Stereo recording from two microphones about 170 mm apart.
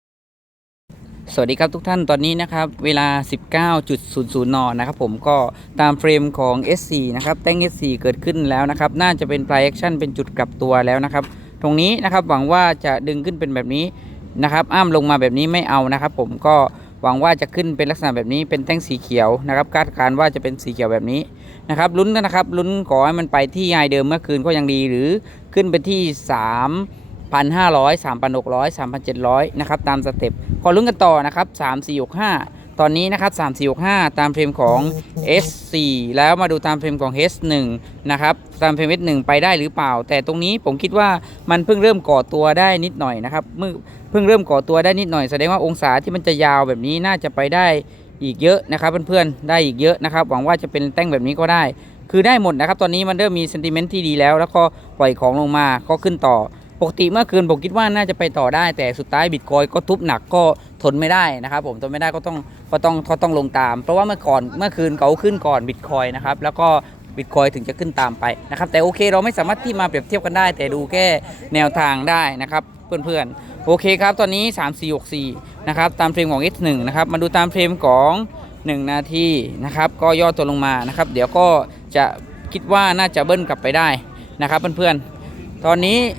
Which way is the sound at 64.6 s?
5° right (ahead or behind).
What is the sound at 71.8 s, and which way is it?
Speech, 5° right (ahead or behind).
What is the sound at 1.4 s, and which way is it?
Speech, 5° right (ahead or behind).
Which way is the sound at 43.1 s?
15° right (ahead or behind).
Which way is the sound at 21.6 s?
5° right (ahead or behind).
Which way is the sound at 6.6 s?
15° right (ahead or behind).